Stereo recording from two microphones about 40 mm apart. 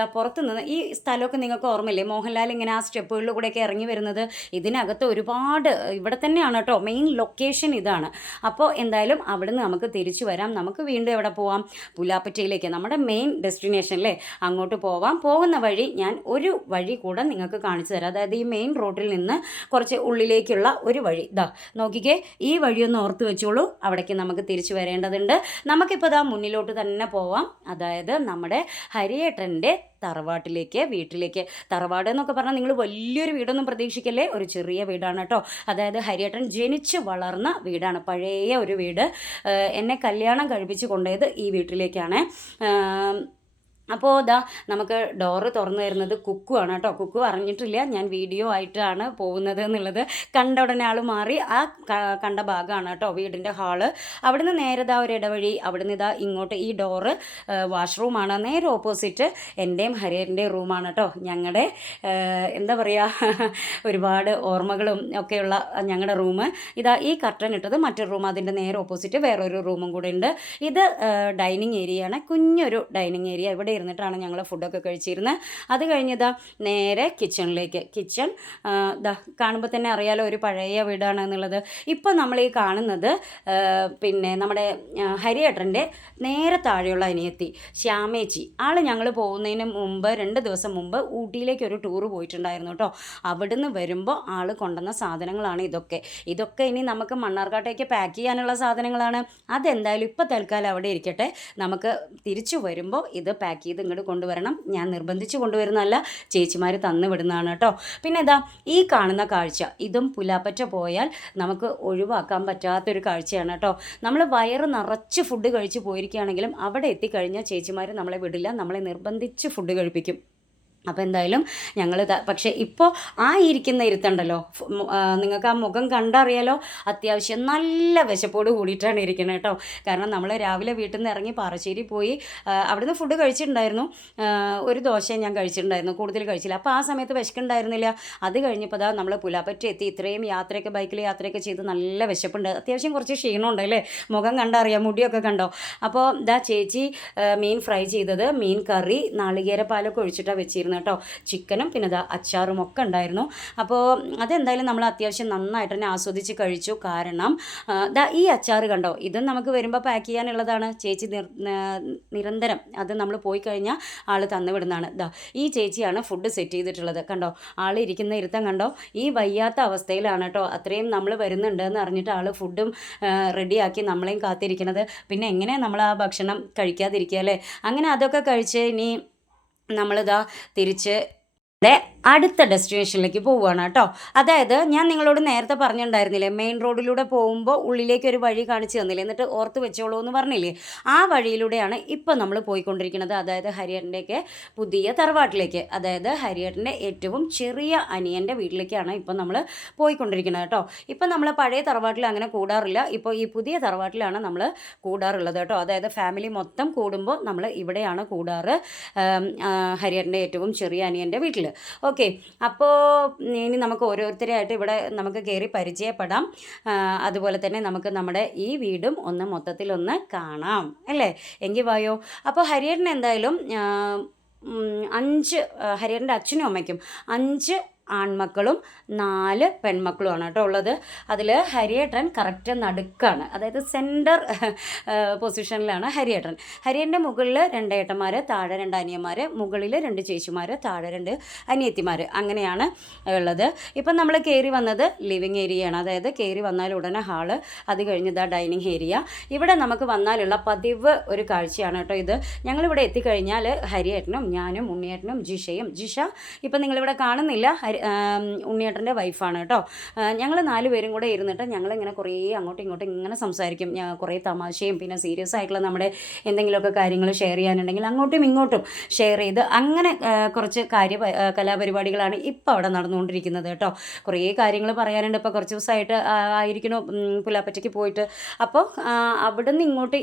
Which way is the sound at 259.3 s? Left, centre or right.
Centre.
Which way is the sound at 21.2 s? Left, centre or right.
Right.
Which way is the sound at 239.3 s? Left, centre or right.
Right.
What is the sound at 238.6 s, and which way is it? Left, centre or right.
Speech, centre.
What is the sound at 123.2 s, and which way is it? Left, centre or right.
Speech, centre.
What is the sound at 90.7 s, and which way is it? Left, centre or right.
A woman's voice, right.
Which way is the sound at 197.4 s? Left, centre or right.
Right.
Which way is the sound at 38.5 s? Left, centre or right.
Right.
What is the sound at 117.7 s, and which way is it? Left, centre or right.
Speech, right.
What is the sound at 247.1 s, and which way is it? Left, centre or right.
A woman's voice, right.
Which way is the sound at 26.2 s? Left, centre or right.
Right.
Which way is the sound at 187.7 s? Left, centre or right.
Centre.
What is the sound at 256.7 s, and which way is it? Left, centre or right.
Speech, right.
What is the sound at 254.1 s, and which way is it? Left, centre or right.
A woman's voice, right.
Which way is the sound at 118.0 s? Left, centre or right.
Centre.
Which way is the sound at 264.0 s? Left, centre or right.
Right.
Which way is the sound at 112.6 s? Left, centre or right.
Centre.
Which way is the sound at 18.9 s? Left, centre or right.
Right.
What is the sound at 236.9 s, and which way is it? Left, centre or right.
A woman's voice, right.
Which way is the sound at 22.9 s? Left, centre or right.
Right.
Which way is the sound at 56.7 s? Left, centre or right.
Right.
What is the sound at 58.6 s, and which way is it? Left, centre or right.
A woman's voice, right.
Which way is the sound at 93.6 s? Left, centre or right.
Centre.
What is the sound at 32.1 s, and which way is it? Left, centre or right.
Speech, right.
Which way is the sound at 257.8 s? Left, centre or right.
Centre.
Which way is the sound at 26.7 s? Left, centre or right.
Right.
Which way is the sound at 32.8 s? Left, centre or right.
Centre.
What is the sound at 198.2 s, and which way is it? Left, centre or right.
Speech, right.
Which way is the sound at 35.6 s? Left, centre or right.
Right.